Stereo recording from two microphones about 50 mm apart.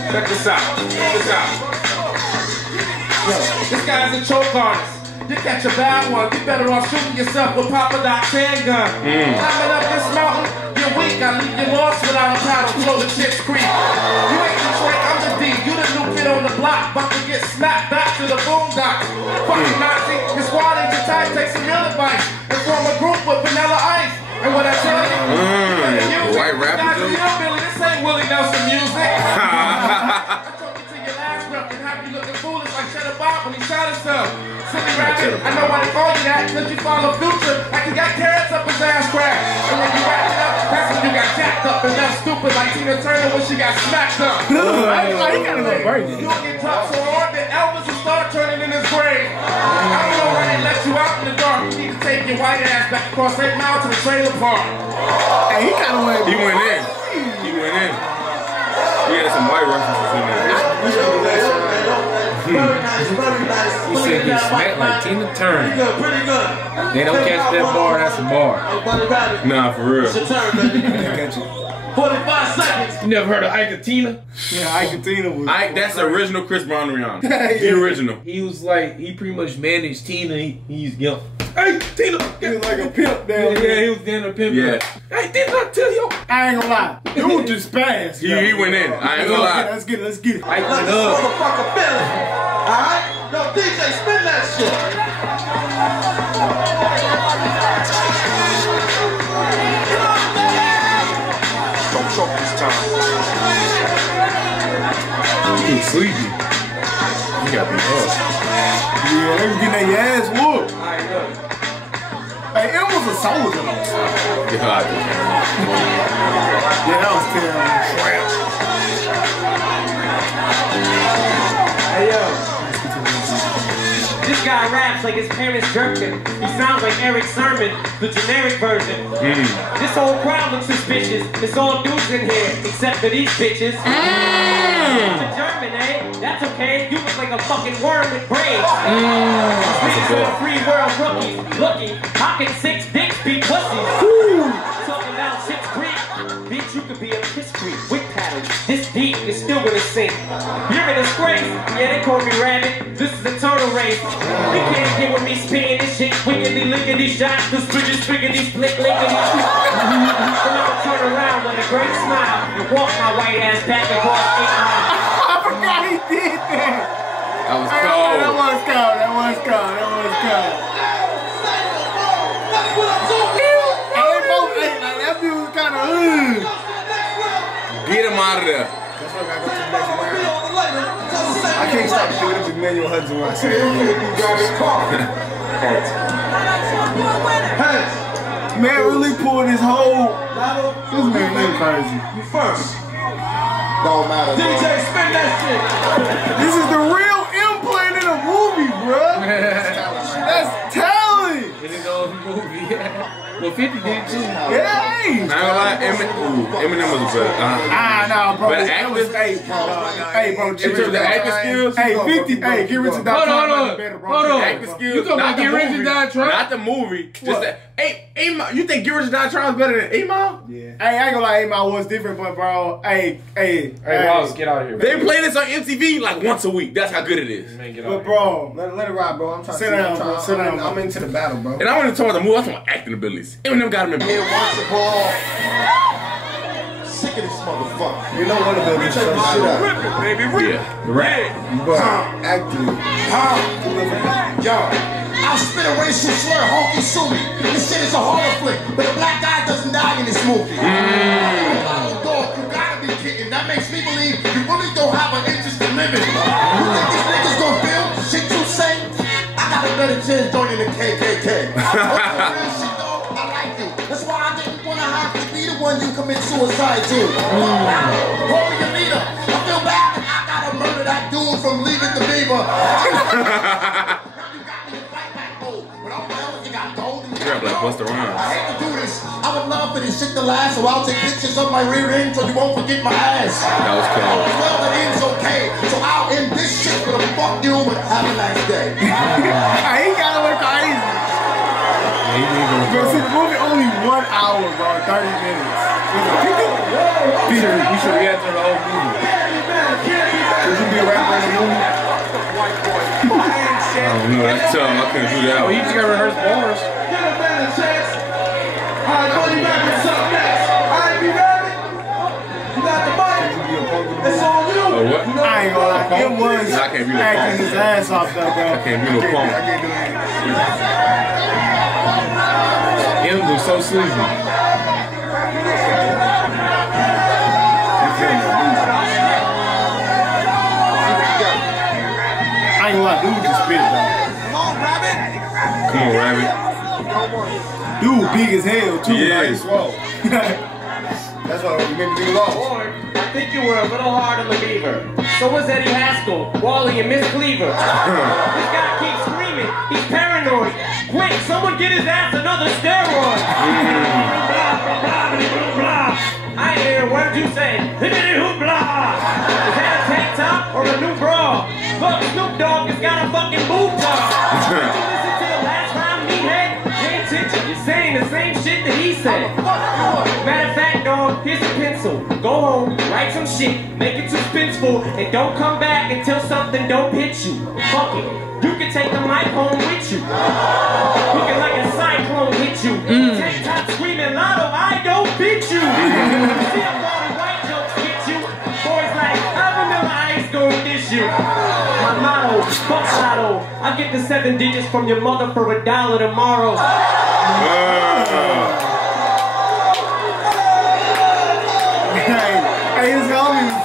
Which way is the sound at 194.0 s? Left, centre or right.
Right.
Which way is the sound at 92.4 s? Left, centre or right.
Right.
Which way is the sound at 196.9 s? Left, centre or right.
Centre.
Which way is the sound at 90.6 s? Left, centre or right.
Right.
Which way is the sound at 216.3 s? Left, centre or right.
Centre.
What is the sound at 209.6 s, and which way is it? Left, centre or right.
A man's voice, centre.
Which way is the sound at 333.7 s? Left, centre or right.
Centre.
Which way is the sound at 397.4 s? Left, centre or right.
Centre.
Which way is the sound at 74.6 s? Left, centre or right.
Centre.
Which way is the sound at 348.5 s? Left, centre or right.
Centre.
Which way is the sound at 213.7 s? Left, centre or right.
Centre.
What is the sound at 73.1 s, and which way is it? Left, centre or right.
Speech, centre.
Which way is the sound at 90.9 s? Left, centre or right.
Centre.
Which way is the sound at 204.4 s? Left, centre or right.
Centre.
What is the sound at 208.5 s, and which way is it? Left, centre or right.
A man's voice, centre.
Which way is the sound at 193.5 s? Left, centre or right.
Left.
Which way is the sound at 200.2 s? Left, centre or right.
Centre.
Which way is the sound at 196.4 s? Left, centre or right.
Centre.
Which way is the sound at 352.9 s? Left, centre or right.
Centre.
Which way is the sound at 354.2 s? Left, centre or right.
Left.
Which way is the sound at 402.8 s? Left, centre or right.
Centre.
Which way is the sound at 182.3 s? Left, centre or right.
Centre.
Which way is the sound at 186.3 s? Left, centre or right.
Centre.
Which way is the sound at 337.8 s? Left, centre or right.
Centre.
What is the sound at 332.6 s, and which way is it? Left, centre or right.
A man's voice, centre.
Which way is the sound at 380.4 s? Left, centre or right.
Left.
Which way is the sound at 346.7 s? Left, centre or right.
Centre.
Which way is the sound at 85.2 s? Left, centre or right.
Centre.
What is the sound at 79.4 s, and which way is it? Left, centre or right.
Speech, right.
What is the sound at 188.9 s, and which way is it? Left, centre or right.
Speech, centre.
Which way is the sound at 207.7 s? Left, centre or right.
Centre.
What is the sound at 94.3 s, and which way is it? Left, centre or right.
Music, right.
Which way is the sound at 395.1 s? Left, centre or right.
Centre.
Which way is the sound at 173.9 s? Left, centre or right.
Centre.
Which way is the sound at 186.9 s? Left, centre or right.
Centre.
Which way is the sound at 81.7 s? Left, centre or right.
Right.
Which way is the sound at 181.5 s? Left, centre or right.
Centre.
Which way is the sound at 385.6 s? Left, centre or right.
Right.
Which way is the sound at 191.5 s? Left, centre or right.
Right.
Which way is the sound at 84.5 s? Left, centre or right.
Centre.